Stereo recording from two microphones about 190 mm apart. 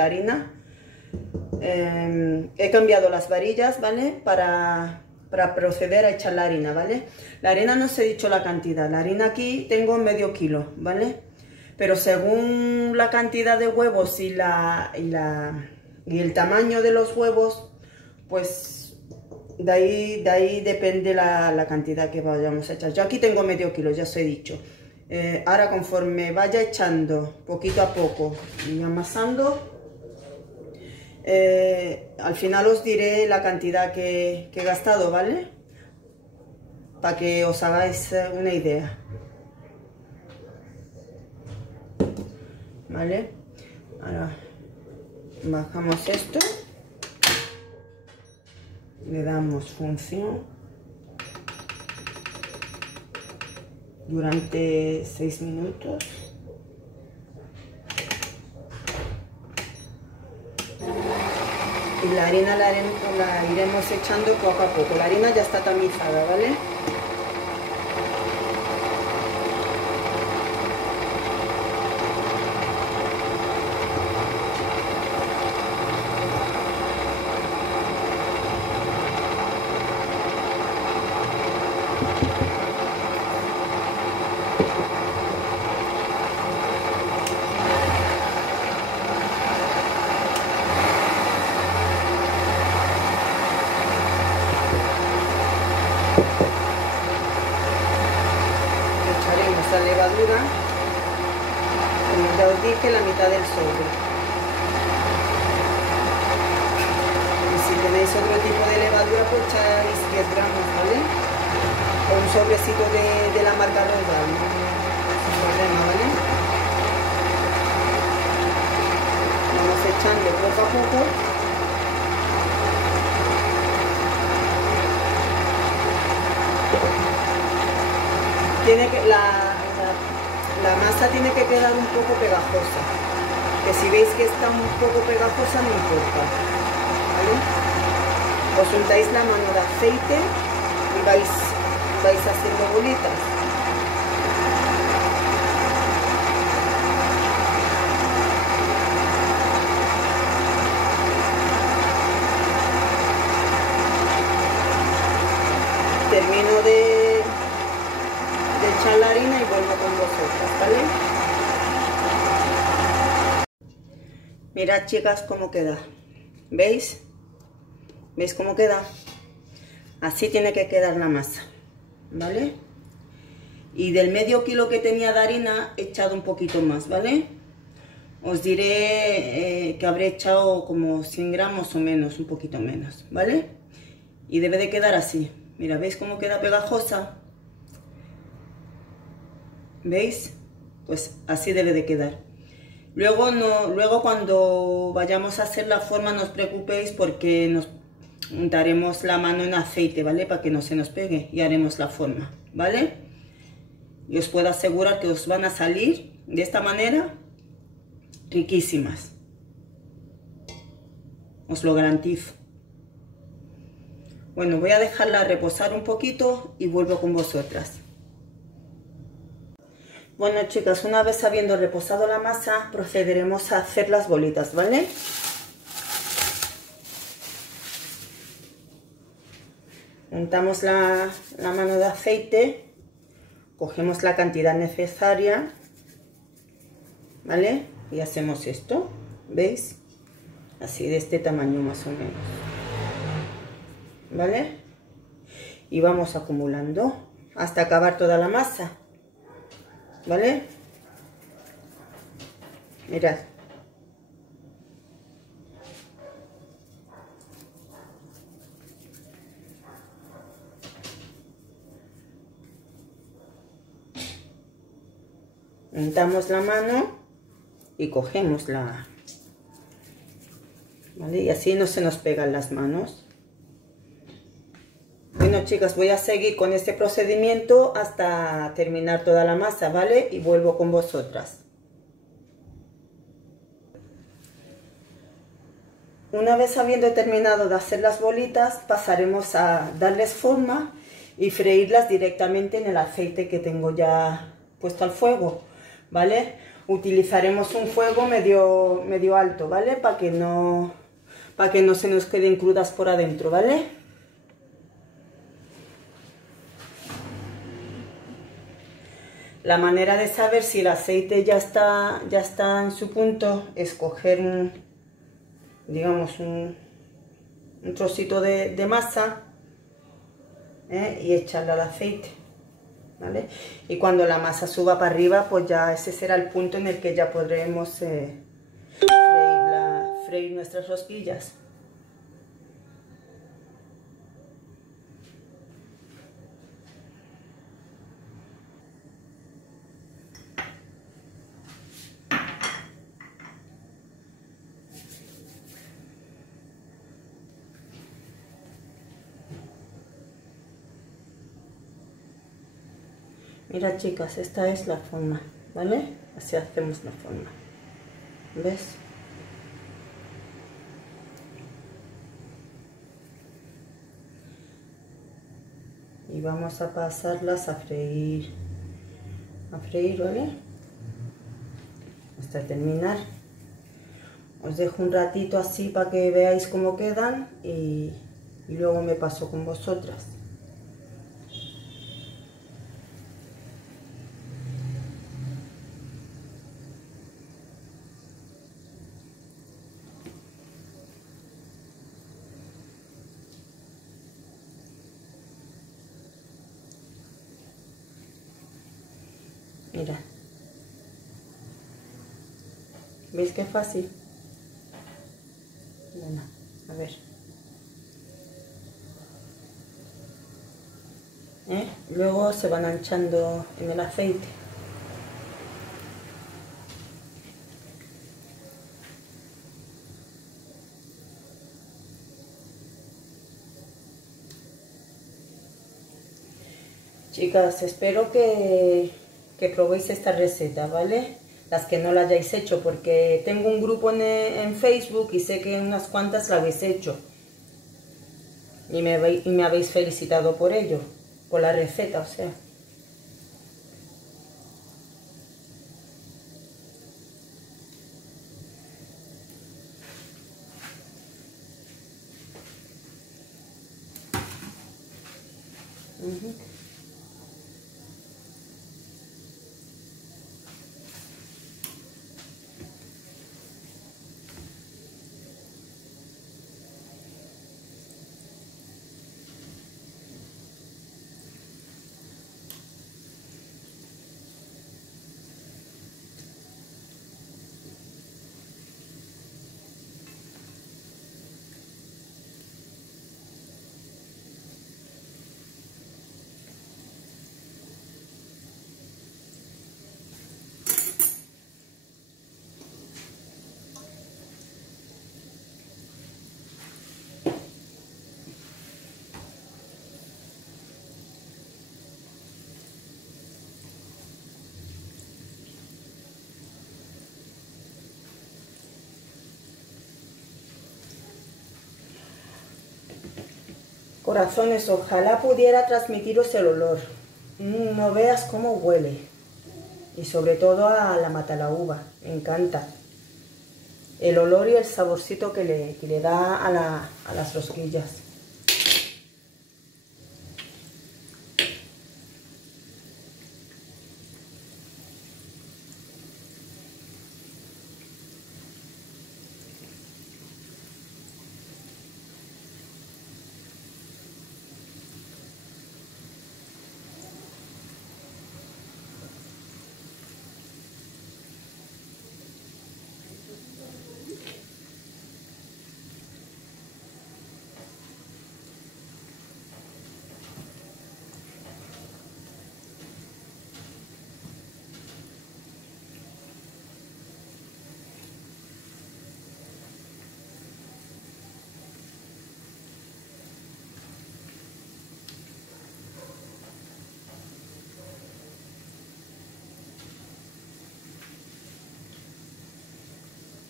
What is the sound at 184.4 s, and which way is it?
Speech, 40° left (ahead or behind).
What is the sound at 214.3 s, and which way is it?
Speech, 50° left (ahead or behind).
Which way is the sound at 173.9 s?
40° left (ahead or behind).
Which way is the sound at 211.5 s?
40° left (ahead or behind).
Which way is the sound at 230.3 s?
45° left (ahead or behind).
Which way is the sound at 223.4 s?
35° left (ahead or behind).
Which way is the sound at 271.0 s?
30° left (ahead or behind).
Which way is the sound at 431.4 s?
30° left (ahead or behind).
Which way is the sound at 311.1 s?
30° left (ahead or behind).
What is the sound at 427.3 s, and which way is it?
Speech, 30° left (ahead or behind).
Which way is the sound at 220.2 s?
35° left (ahead or behind).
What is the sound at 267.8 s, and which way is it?
Speech, 35° left (ahead or behind).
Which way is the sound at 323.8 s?
30° left (ahead or behind).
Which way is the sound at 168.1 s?
45° left (ahead or behind).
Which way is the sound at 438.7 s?
25° left (ahead or behind).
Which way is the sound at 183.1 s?
45° left (ahead or behind).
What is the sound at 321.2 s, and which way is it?
Speech, 40° left (ahead or behind).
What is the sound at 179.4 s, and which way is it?
Speech, 45° left (ahead or behind).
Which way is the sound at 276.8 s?
40° left (ahead or behind).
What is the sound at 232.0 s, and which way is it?
Speech, 40° left (ahead or behind).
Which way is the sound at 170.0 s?
45° left (ahead or behind).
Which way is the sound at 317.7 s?
25° left (ahead or behind).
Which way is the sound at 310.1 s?
45° left (ahead or behind).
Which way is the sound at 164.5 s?
45° left (ahead or behind).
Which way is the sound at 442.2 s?
25° left (ahead or behind).